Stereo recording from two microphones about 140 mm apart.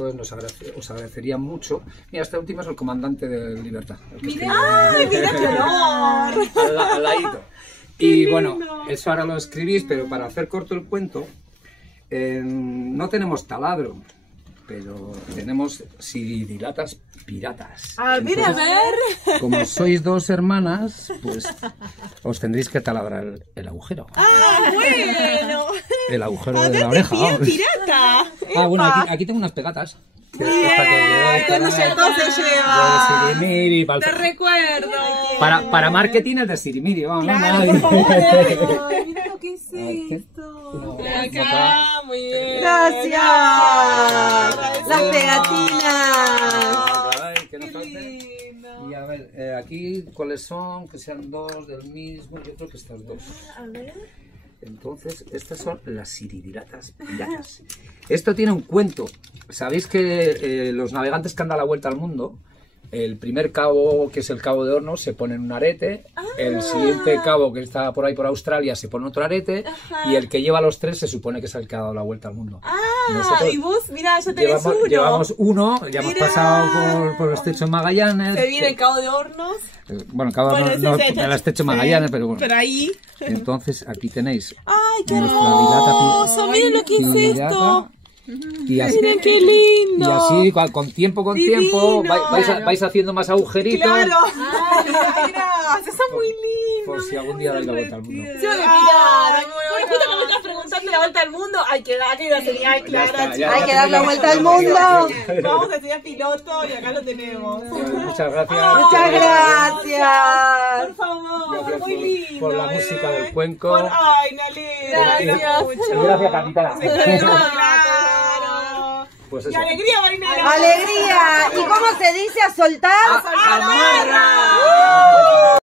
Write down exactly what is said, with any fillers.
Nos agradece, os agradecería mucho. Mira, este último es el comandante de Libertad. ¡Ay, mira qué honor! al, al ladito. Y bueno, eso ahora lo escribís, pero para hacer corto el cuento, eh, no tenemos taladro, pero tenemos siridilatas piratas. ¡Ah, mira, a ver! Como sois dos hermanas, pues os tendréis que taladrar el, el agujero. ¡Ah, bueno! El agujero de la oreja. Pirata. Ah, bueno, aquí, aquí tengo unas pegatas. Bien, entonces lleva. De Sirimiri, para te recuerdo. Para, para marketing es de Sirimiri, vamos. Claro, no, por favor. Ay, mira lo que es esto. Acá, muy bien. Gracias. Las pegatinas. Ay, que no falte. Y a ver, eh, aquí, ¿cuáles son? Que sean dos del mismo. Yo creo que estas dos. A ver. Entonces, estas son las siridilatas piratas. Esto tiene un cuento. Sabéis que eh, los navegantes que han dado la vuelta al mundo, el primer cabo, que es el Cabo de Hornos, se pone en un arete, ah. el siguiente cabo, que está por ahí por Australia, se pone otro arete, ajá. y el que lleva los tres se supone que es el que ha dado la vuelta al mundo. Ah, nosotros y vos, mira, ya tenés llevamos, uno. Llevamos uno, ya mira. hemos pasado por, por el estrecho de Magallanes. Se viene el Cabo de Hornos. Bueno, el Cabo de Hornos bueno, no, el estrecho de Magallanes, sí, pero bueno. Pero ahí. Entonces, aquí tenéis. ¡Ay, qué hermoso! Miren lo que es esto. Y así, miren qué lindo. Y así, con, con tiempo, con Divino. tiempo, vais, claro. vais haciendo más agujeritos. Claro. Ay, gracias, son muy lindos. Por si algún día dais la vuelta al mundo. Sí, ah, bueno, justo que me estás preguntando la vuelta al mundo, hay que darle la señal clara. Hay que dar la vuelta al mundo. Vamos a estudiar piloto y acá lo tenemos. Muchas gracias. Oh, muchas gracias. Por favor, gracias muy por, lindo. Por la música eh. del cuenco. Por, ay, Nale. Gracias. Mucho. Gracias, capitana. Pues eso. Y alegría, marinera. Alegría. ¿Y cómo se dice a soltar? A, a, a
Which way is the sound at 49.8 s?
Centre (ahead or behind).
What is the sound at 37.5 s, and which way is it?
Speech, 30° left (ahead or behind).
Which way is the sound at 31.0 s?
90° left.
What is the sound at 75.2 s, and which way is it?
Speech, 20° right (ahead or behind).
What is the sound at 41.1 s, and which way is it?
Female singing, 90° left.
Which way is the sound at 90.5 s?
35° right (ahead or behind).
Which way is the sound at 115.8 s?
90° left.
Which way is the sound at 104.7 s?
5° left (ahead or behind).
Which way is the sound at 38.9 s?
75° left (ahead or behind).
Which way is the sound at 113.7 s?
55° left (ahead or behind).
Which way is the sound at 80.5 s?
45° left (ahead or behind).